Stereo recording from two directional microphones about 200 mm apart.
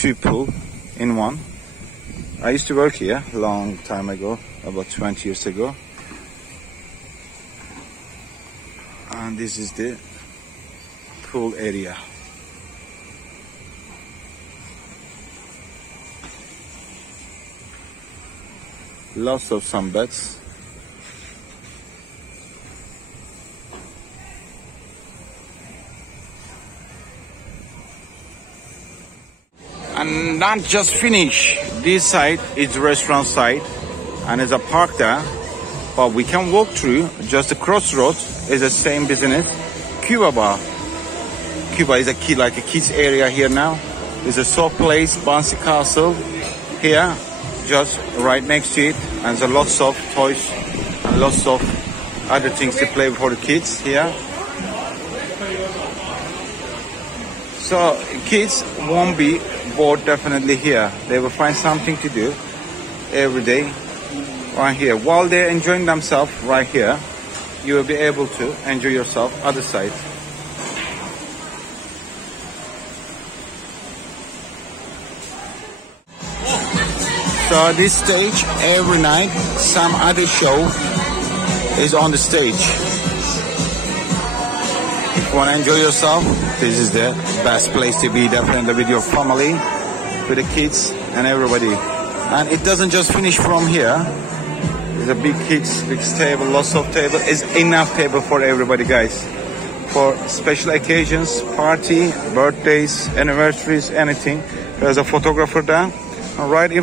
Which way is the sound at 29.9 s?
Centre (ahead or behind).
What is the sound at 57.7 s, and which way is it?
A man's voice, centre (ahead or behind).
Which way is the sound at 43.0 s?
5° right (ahead or behind).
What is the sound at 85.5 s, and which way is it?
Speech, 20° right (ahead or behind).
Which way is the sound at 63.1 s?
Centre (ahead or behind).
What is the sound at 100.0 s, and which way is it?
Speech, 5° right (ahead or behind).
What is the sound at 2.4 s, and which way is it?
Speech, 10° left (ahead or behind).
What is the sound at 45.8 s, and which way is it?
A man's voice, 20° right (ahead or behind).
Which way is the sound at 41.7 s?
Centre (ahead or behind).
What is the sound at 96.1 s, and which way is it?
Speech, centre (ahead or behind).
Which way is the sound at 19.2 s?
15° right (ahead or behind).